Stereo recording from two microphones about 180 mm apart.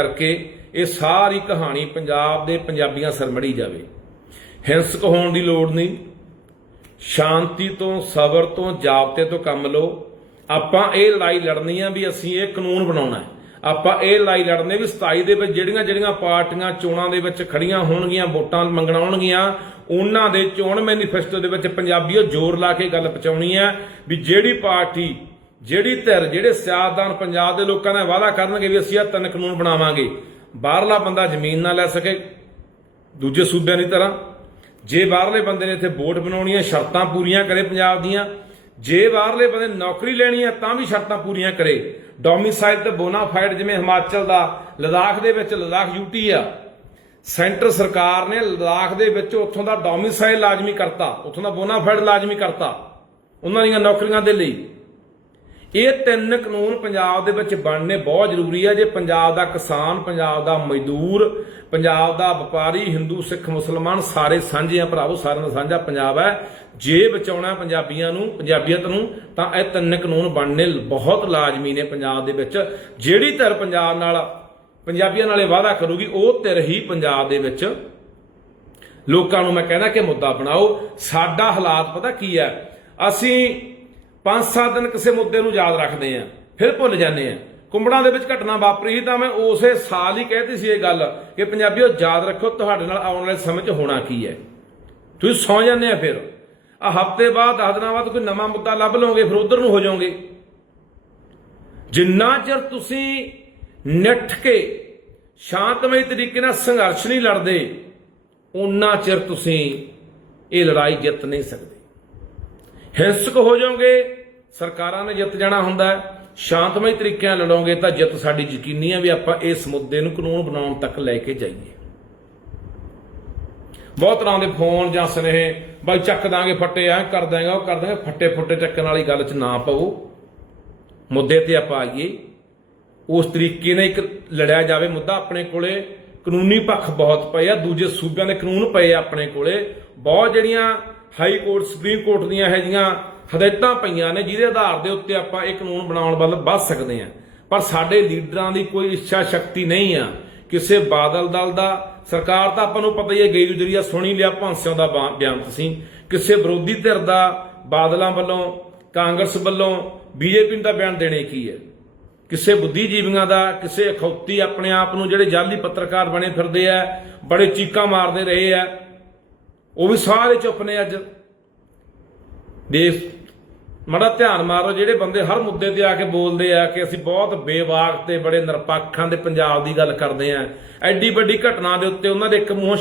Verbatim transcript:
ਕਰਕੇ ਇਹ ਸਾਰੀ ਕਹਾਣੀ ਪੰਜਾਬ ਦੇ ਪੰਜਾਬੀਆਂ ਸਰਮੜੀ ਜਾਵੇ। ਹਿੰਸਕ ਹੋਣ ਦੀ ਲੋੜ ਨਹੀਂ, ਸ਼ਾਂਤੀ ਤੋਂ, ਸਬਰ ਤੋਂ, ਜਾਬਤੇ ਤੋਂ ਕੰਮ ਲਓ। ਆਪਾਂ ਇਹ ਲੜਾਈ ਲੜਨੀ ਆ ਵੀ ਅਸੀਂ ਇਹ ਕਾਨੂੰਨ ਬਣਾਉਣਾ ਹੈ। ਆਪਾਂ ਇਹ ਲੜਾਈ ਲੜਨੇ ਵੀ ਸਤਾਈ ਦੇ ਵਿੱਚ ਜਿਹੜੀਆਂ ਜਿਹੜੀਆਂ ਪਾਰਟੀਆਂ ਚੋਣਾਂ ਦੇ ਵਿੱਚ ਖੜੀਆਂ ਹੋਣਗੀਆਂ, ਵੋਟਾਂ ਮੰਗਣ ਆਉਣਗੀਆਂ, ਉਹਨਾਂ ਦੇ ਚੋਣ ਮੈਨੀਫੈਸਟੋ ਦੇ ਵਿੱਚ ਪੰਜਾਬੀਓ ਜ਼ੋਰ ਲਾ ਕੇ ਗੱਲ ਪਹੁੰਚਾਉਣੀ ਹੈ ਵੀ ਜਿਹੜੀ ਪਾਰਟੀ, ਜਿਹੜੀ ਧਿਰ, ਜਿਹੜੇ ਸਿਆਸਤਦਾਨ ਪੰਜਾਬ ਦੇ ਲੋਕਾਂ ਦਾ ਵਾਅਦਾ ਕਰਨਗੇ ਵੀ ਅਸੀਂ ਇਹ ਤਿੰਨ ਕਾਨੂੰਨ ਬਣਾਵਾਂਗੇ, ਬਾਹਰਲਾ ਬੰਦਾ ਜ਼ਮੀਨ ਨਾ ਲੈ ਸਕੇ ਦੂਜੇ ਸੂਬਿਆਂ ਦੀ ਤਰ੍ਹਾਂ। ਜੇ ਬਾਹਰਲੇ ਬੰਦੇ ਨੇ ਇੱਥੇ ਵੋਟ ਬਣਾਉਣੀਆਂ, ਸ਼ਰਤਾਂ ਪੂਰੀਆਂ ਕਰੇ ਪੰਜਾਬ ਦੀਆਂ। ਜੇ ਬਾਹਰਲੇ ਬੰਦੇ ਨੌਕਰੀ ਲੈਣੀ ਹੈ ਤਾਂ ਵੀ ਸ਼ਰਤਾਂ ਪੂਰੀਆਂ ਕਰੇ। ਡੋਮਿਸਾਈਲ ਤੇ ਬੋਨਾਫਾਈਡ ਜਿਵੇਂ ਹਿਮਾਚਲ ਦਾ ਲਦਾਖ ਦੇ ਵਿੱਚ, ਲਦਾਖ ਯੂਟੀ ਆ, ਸੈਂਟਰ ਸਰਕਾਰ ਨੇ ਲਦਾਖ ਦੇ ਵਿੱਚ ਉੱਥੋਂ ਦਾ ਡੋਮਿਸਾਈਲ ਲਾਜ਼ਮੀ ਕਰਤਾ, ਉੱਥੋਂ ਦਾ ਬੋਨਾਫਾਈਡ ਲਾਜ਼ਮੀ ਕਰਤਾ ਉਹਨਾਂ ਦੀਆਂ ਨੌਕਰੀਆਂ ਦੇ ਲਈ। ਇਹ ਤਿੰਨ ਕਾਨੂੰਨ ਪੰਜਾਬ ਦੇ ਵਿੱਚ ਬਣਨੇ ਬਹੁਤ ਜ਼ਰੂਰੀ ਹੈ। ਜੇ ਪੰਜਾਬ ਦਾ ਕਿਸਾਨ, ਪੰਜਾਬ ਦਾ ਮਜ਼ਦੂਰ, ਪੰਜਾਬ ਦਾ ਵਪਾਰੀ, ਹਿੰਦੂ, ਸਿੱਖ, ਮੁਸਲਮਾਨ ਸਾਰੇ ਸਾਂਝੇ ਆ ਭਰਾਵੋ, ਸਾਰਿਆਂ ਦਾ ਸਾਂਝਾ ਪੰਜਾਬ ਹੈ। ਜੇ ਬਚਾਉਣਾ ਪੰਜਾਬੀਆਂ ਨੂੰ, ਪੰਜਾਬੀਅਤ ਨੂੰ, ਤਾਂ ਇਹ ਤਿੰਨ ਕਾਨੂੰਨ ਬਣਨੇ ਬਹੁਤ ਲਾਜ਼ਮੀ ਨੇ ਪੰਜਾਬ ਦੇ ਵਿੱਚ। ਜਿਹੜੀ ਧਿਰ ਪੰਜਾਬ ਨਾਲ, ਪੰਜਾਬੀਆਂ ਨਾਲ ਇਹ ਵਾਅਦਾ ਕਰੂਗੀ, ਉਹ ਧਿਰ ਹੀ ਪੰਜਾਬ ਦੇ ਵਿੱਚ ਲੋਕਾਂ ਨੂੰ ਮੈਂ ਕਹਿੰਦਾ ਕਿ ਮੁੱਦਾ ਬਣਾਓ। ਸਾਡਾ ਹਾਲਾਤ ਪਤਾ ਕੀ ਹੈ, ਅਸੀਂ ਪੰਜ ਸੱਤ ਦਿਨ ਕਿਸੇ ਮੁੱਦੇ ਨੂੰ ਯਾਦ ਰੱਖਦੇ ਆ, ਫਿਰ ਭੁੱਲ ਜਾਂਦੇ ਆ। ਕੁੰਬੜਾਂ ਦੇ ਵਿੱਚ ਘਟਨਾ ਵਾਪਰੀ ਤਾਂ ਮੈਂ ਉਸੇ ਸਾਲ ਹੀ ਕਹਿਤੀ ਸੀ ਇਹ ਗੱਲ ਕਿ ਪੰਜਾਬੀਓ ਯਾਦ ਰੱਖੋ ਤੁਹਾਡੇ ਨਾਲ ਆਉਣ ਵਾਲੇ ਸਮੇਂ 'ਚ ਹੋਣਾ ਕੀ ਹੈ। ਤੁਸੀਂ ਸੌਂ ਜਾਂਦੇ ਆ, ਫਿਰ ਆ ਹਫ਼ਤੇ ਬਾਅਦ, ਦਸ ਦਿਨਾਂ ਬਾਅਦ ਕੋਈ ਨਵਾਂ ਮੁੱਦਾ ਲੱਭ ਲਓਗੇ, ਫਿਰ ਉਧਰ ਨੂੰ ਹੋ ਜਾਓਗੇ। ਜਿੰਨਾ ਚਿਰ ਤੁਸੀਂ ਨਿੱਠ ਕੇ ਸ਼ਾਂਤਮਈ ਤਰੀਕੇ ਨਾਲ ਸੰਘਰਸ਼ ਨਹੀਂ ਲੜਦੇ, ਉਨਾ ਚਿਰ ਤੁਸੀਂ ਇਹ ਲੜਾਈ ਜਿੱਤ ਨਹੀਂ ਸਕਦੇ। ਹਿੰਸਕ ਹੋ ਜਾਓਗੇ, ਸਰਕਾਰਾਂ ਨੇ ਜਿੱਤ ਜਾਣਾ ਹੁੰਦਾ। ਸ਼ਾਂਤਮਈ ਤਰੀਕੇ ਨਾਲ ਲੜੋਗੇ ਤਾਂ ਜਿੱਤ ਸਾਡੀ ਯਕੀਨੀ ਹੈ ਵੀ ਆਪਾਂ ਇਸ ਮੁੱਦੇ ਨੂੰ ਕਾਨੂੰਨ ਬਣਾਉਣ ਤੱਕ ਲੈ ਕੇ ਜਾਈਏ। ਬਹੁਤ ਤਰ੍ਹਾਂ ਦੇ ਫੋਨ ਜਾਂ ਸੁਨੇਹੇ, ਬਾਈ ਚੱਕ ਦਾਂਗੇ ਫੱਟੇ, ਐ ਕਰ ਦਾਂਗੇ, ਉਹ ਕਰ ਦਾਂਗੇ। ਫੱਟੇ ਫੁੱਟੇ ਚੱਕਣ ਵਾਲੀ ਗੱਲ 'ਚ ਨਾ ਪਾਓ, ਮੁੱਦੇ ਤੇ ਆਪਾਂ ਆਈਏ। ਉਸ ਤਰੀਕੇ ਨਾਲ ਇੱਕ ਲੜਿਆ ਜਾਵੇ ਮੁੱਦਾ। ਆਪਣੇ ਕੋਲੇ ਕਾਨੂੰਨੀ ਪੱਖ ਬਹੁਤ ਪਏ ਆ, ਦੂਜੇ ਸੂਬਿਆਂ ਦੇ ਕਾਨੂੰਨ ਪਏ ਆ ਆਪਣੇ ਕੋਲੇ ਬਹੁਤ, ਜਿਹੜੀਆਂ ਹਾਈ ਕੋਰਟ, ਸੁਪਰੀਮ ਕੋਰਟ ਦੀਆਂ ਇਹੋ ਜਿਹੀਆਂ ਹਦਾਇਤਾਂ ਪਈਆਂ ਨੇ ਜਿਹਦੇ ਆਧਾਰ ਦੇ ਉੱਤੇ ਆਪਾਂ ਇਹ ਕਾਨੂੰਨ ਬਣਾਉਣ ਵੱਲ ਵੱਧ ਸਕਦੇ ਹਾਂ। ਪਰ ਸਾਡੇ ਲੀਡਰਾਂ ਦੀ ਕੋਈ ਇੱਛਾ ਸ਼ਕਤੀ ਨਹੀਂ ਆ। ਕਿਸੇ ਬਾਦਲ ਦਲ ਦਾ, ਸਰਕਾਰ ਤਾਂ ਆਪਾਂ ਨੂੰ ਪਤਾ ਹੀ ਹੈ ਗਈ ਗੁਜਰੀ, ਸੁਣੀ ਲਿਆ ਭਾਂਸਿਆਂ ਦਾ ਬਿਆਨ ਤੁਸੀਂ। ਕਿਸੇ ਵਿਰੋਧੀ ਧਿਰ ਦਾ, ਬਾਦਲਾਂ ਵੱਲੋਂ, ਕਾਂਗਰਸ ਵੱਲੋਂ, ਬੀਜੇਪੀ ਨੂੰ ਦਾ ਬਿਆਨ ਦੇਣੇ ਕੀ ਹੈ। ਕਿਸੇ ਬੁੱਧੀਜੀਵੀਆਂ ਦਾ, ਕਿਸੇ ਅਖੌਤੀ ਆਪਣੇ ਆਪ ਨੂੰ ਜਿਹੜੇ ਜਾਲੀ ਪੱਤਰਕਾਰ ਬਣੇ ਫਿਰਦੇ ਆ, ਬੜੇ ਚੀਕਾਂ ਮਾਰਦੇ ਰਹੇ ਆ, ਉਹ ਵੀ ਸਾਰੇ ਚੁੱਪ ਨੇ ਅੱਜ। ਦੇਸ਼ ਮਾੜਾ ਧਿਆਨ ਮਾਰੋ, ਜਿਹੜੇ ਬੰਦੇ ਹਰ ਮੁੱਦੇ ਤੇ ਆ ਕੇ ਬੋਲਦੇ ਆ ਕਿ ਅਸੀਂ ਬਹੁਤ ਬੇਵਾਕ ਤੇ ਬੜੇ ਨਿਰਪੱਖਾਂ ਦੇ ਪੰਜਾਬ ਦੀ ਗੱਲ ਕਰਦੇ ਆ, ਐਡੀ ਵੱਡੀ ਘਟਨਾ ਦੇ ਉੱਤੇ ਉਹਨਾਂ ਦੇ ਇੱਕ ਮੂੰਹੋਂ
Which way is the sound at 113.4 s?
10° left (ahead or behind).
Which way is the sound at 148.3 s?
15° left (ahead or behind).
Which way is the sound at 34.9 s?
10° left (ahead or behind).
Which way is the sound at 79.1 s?
10° left (ahead or behind).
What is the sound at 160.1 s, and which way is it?
A man's voice, 15° left (ahead or behind).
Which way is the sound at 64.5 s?
10° left (ahead or behind).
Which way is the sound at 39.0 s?
15° left (ahead or behind).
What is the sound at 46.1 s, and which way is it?
A man's voice, 20° left (ahead or behind).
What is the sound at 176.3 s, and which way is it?
A man's voice, 10° left (ahead or behind).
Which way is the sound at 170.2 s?
15° left (ahead or behind).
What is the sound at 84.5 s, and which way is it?
A man's voice, 10° left (ahead or behind).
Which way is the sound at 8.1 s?
10° left (ahead or behind).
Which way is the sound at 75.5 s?
10° left (ahead or behind).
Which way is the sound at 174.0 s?
10° left (ahead or behind).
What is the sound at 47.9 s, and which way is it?
A man's voice, 20° left (ahead or behind).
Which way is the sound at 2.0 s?
10° left (ahead or behind).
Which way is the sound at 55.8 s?
10° left (ahead or behind).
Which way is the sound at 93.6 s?
30° right (ahead or behind).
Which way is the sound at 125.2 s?
15° left (ahead or behind).